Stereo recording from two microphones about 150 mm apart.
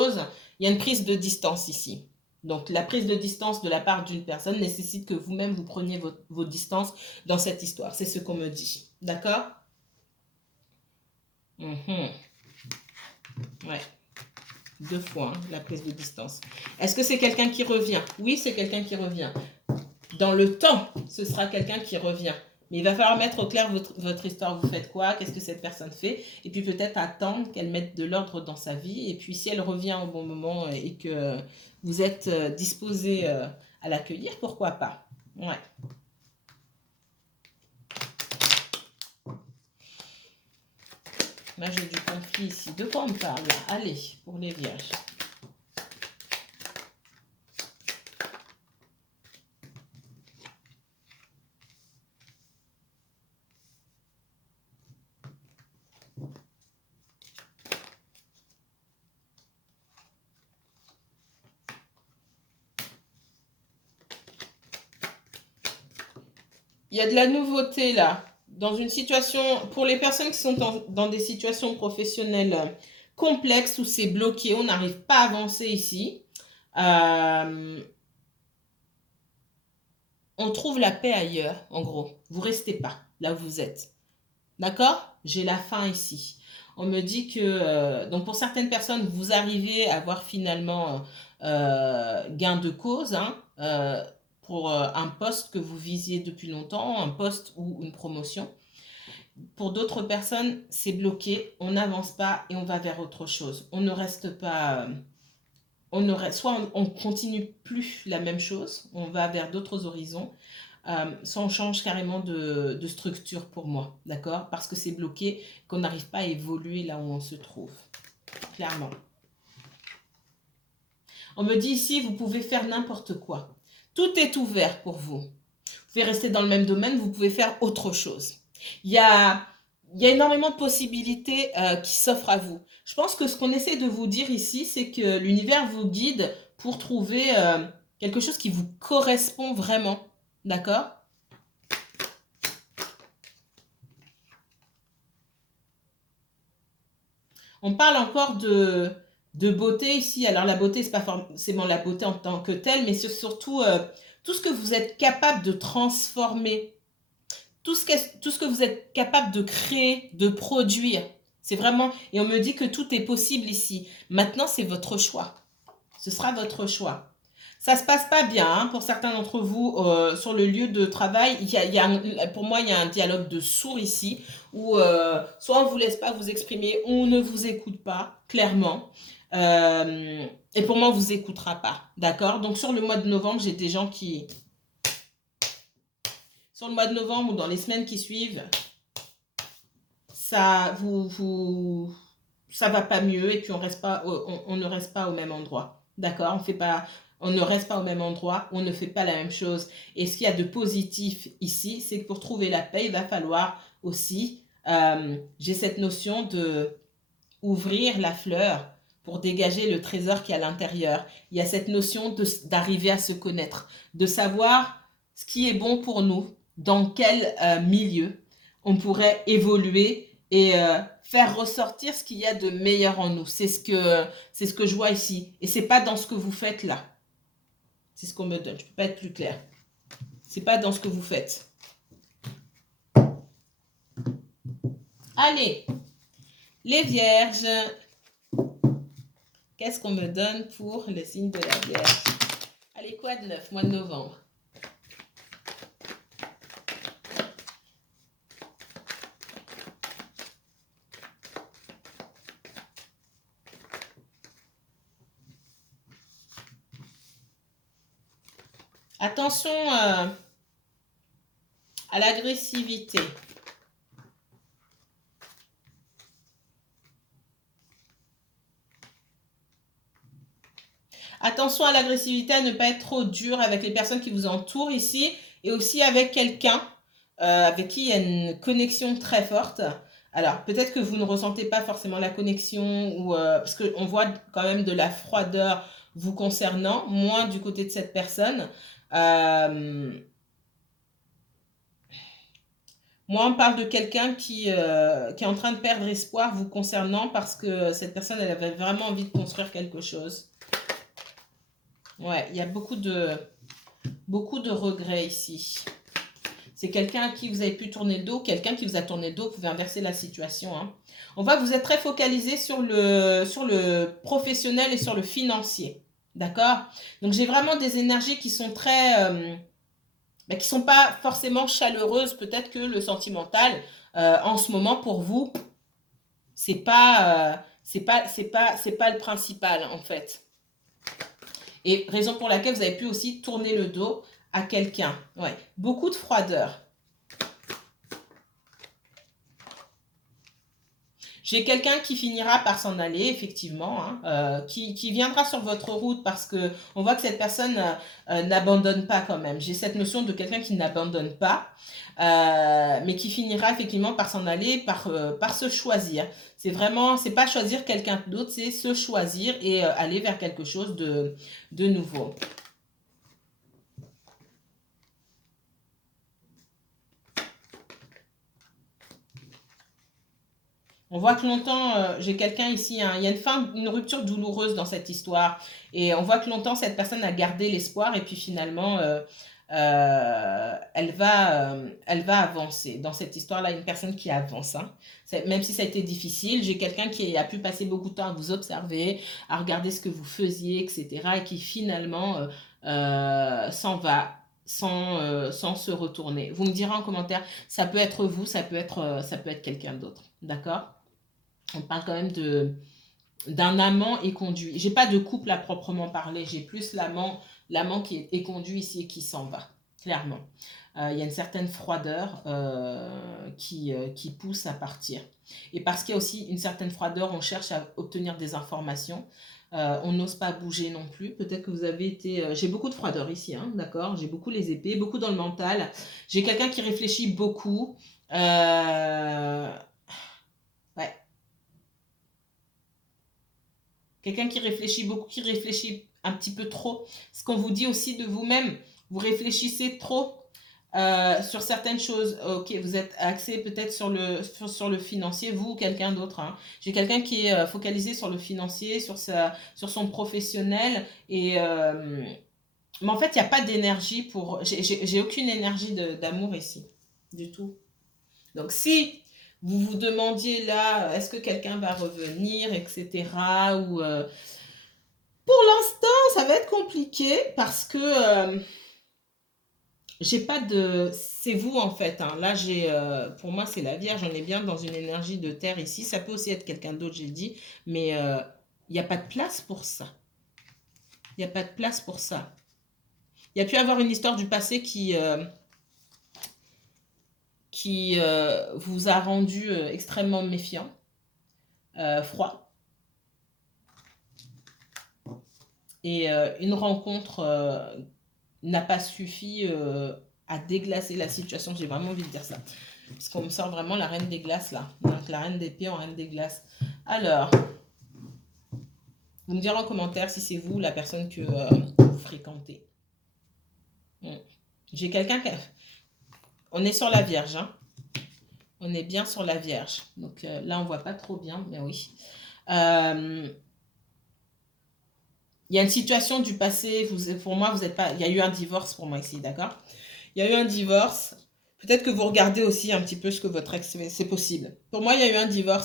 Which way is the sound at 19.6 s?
15° left (ahead or behind).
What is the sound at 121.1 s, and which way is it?
Speech, 35° left (ahead or behind).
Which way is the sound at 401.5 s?
25° left (ahead or behind).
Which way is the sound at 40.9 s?
10° left (ahead or behind).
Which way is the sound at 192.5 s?
35° left (ahead or behind).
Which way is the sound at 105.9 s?
35° left (ahead or behind).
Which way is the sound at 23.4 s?
50° left (ahead or behind).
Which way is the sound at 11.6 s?
40° left (ahead or behind).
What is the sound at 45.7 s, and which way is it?
Clapping, 10° left (ahead or behind).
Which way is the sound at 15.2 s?
50° left (ahead or behind).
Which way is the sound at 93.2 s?
35° left (ahead or behind).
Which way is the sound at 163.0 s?
40° left (ahead or behind).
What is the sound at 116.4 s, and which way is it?
Speech, 35° left (ahead or behind).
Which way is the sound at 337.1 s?
10° left (ahead or behind).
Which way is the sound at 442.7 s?
30° left (ahead or behind).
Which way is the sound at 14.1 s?
5° left (ahead or behind).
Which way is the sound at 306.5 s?
35° left (ahead or behind).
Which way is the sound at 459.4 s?
45° left (ahead or behind).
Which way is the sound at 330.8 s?
10° left (ahead or behind).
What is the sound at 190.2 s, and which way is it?
Speech, 35° left (ahead or behind).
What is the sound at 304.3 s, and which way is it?
Speech, 35° left (ahead or behind).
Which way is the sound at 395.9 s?
25° left (ahead or behind).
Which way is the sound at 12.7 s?
10° left (ahead or behind).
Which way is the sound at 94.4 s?
35° left (ahead or behind).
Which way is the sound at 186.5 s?
40° left (ahead or behind).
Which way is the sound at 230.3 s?
45° left (ahead or behind).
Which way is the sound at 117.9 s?
10° left (ahead or behind).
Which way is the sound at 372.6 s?
40° left (ahead or behind).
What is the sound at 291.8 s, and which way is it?
Speech, 40° left (ahead or behind).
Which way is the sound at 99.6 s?
35° left (ahead or behind).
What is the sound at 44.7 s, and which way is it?
Speech, 10° left (ahead or behind).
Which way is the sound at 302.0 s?
40° left (ahead or behind).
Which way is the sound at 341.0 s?
35° left (ahead or behind).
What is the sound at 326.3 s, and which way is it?
Speech, 40° left (ahead or behind).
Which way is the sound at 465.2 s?
35° left (ahead or behind).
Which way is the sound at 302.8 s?
35° left (ahead or behind).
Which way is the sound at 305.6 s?
10° left (ahead or behind).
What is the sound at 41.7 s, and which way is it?
Speech, 10° left (ahead or behind).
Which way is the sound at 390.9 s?
25° left (ahead or behind).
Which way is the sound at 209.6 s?
45° left (ahead or behind).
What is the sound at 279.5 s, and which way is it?
Speech, 40° left (ahead or behind).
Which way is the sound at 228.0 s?
40° left (ahead or behind).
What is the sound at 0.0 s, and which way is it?
Speech, 30° left (ahead or behind).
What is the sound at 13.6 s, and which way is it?
Speech, 5° right (ahead or behind).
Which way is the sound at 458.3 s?
60° left (ahead or behind).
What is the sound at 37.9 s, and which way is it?
Computer keyboard, 5° left (ahead or behind).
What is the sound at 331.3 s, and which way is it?
Speech, 35° left (ahead or behind).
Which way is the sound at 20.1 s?
55° left (ahead or behind).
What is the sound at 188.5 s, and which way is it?
Finger snapping, 20° left (ahead or behind).